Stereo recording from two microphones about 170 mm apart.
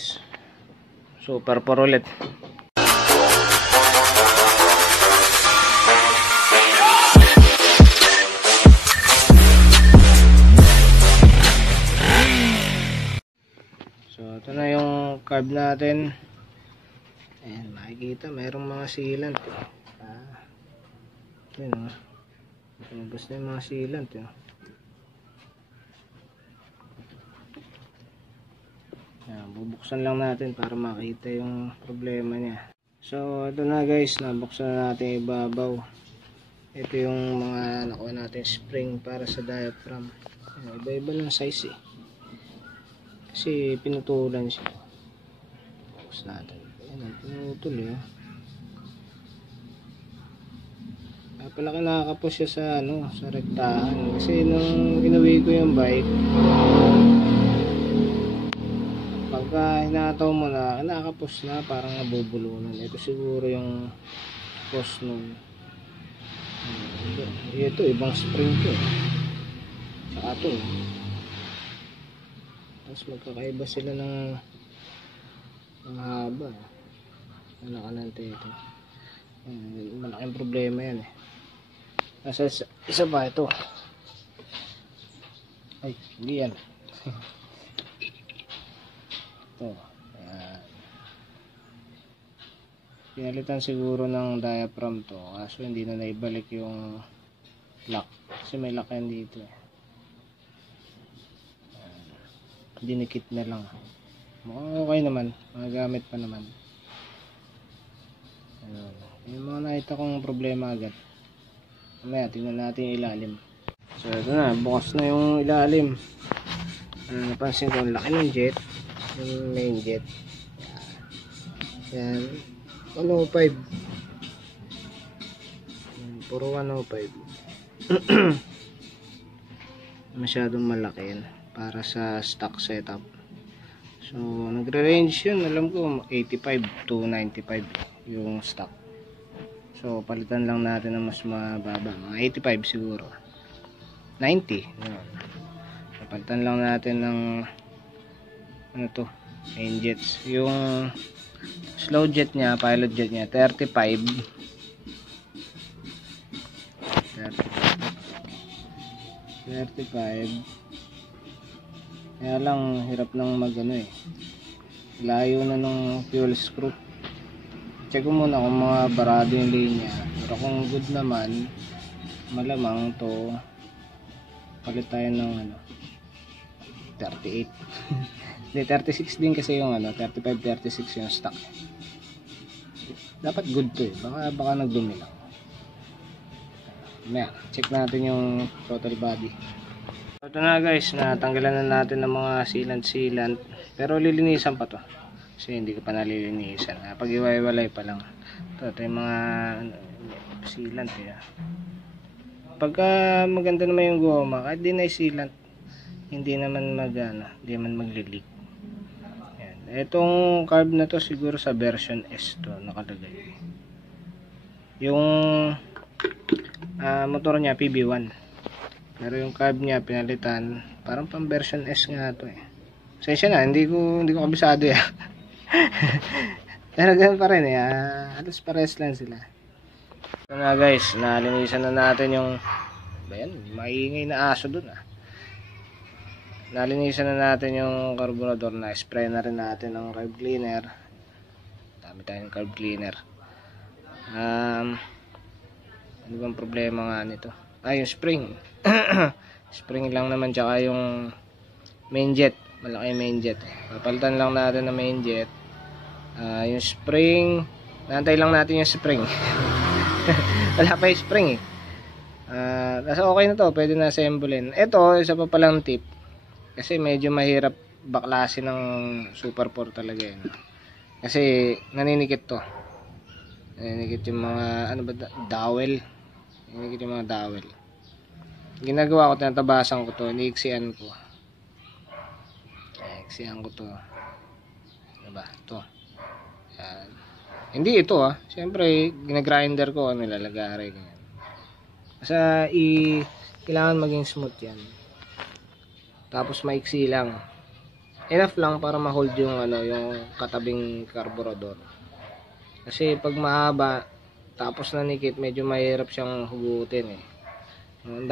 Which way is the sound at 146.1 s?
10° right (ahead or behind).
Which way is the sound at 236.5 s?
10° right (ahead or behind).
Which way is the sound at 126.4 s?
10° right (ahead or behind).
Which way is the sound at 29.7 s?
10° right (ahead or behind).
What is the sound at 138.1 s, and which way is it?
Speech, 35° right (ahead or behind).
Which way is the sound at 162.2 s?
15° right (ahead or behind).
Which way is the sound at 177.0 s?
10° right (ahead or behind).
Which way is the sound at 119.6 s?
20° right (ahead or behind).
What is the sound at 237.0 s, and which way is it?
Speech, 5° right (ahead or behind).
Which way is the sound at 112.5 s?
20° right (ahead or behind).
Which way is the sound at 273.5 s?
Centre (ahead or behind).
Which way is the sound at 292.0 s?
10° right (ahead or behind).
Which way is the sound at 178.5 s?
15° right (ahead or behind).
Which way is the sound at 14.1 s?
5° right (ahead or behind).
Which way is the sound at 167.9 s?
20° right (ahead or behind).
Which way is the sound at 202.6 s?
15° right (ahead or behind).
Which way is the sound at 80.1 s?
15° right (ahead or behind).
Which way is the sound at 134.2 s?
Centre (ahead or behind).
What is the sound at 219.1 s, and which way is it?
Speech, centre (ahead or behind).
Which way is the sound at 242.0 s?
10° right (ahead or behind).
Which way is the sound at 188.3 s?
20° right (ahead or behind).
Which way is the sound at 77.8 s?
15° right (ahead or behind).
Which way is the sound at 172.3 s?
10° right (ahead or behind).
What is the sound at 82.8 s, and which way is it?
Speech, centre (ahead or behind).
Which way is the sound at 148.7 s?
10° right (ahead or behind).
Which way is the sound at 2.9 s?
Centre (ahead or behind).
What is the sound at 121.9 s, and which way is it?
Speech, 20° right (ahead or behind).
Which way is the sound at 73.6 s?
15° right (ahead or behind).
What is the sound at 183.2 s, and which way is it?
Speech, 10° right (ahead or behind).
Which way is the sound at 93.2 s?
15° right (ahead or behind).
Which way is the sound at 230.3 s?
10° right (ahead or behind).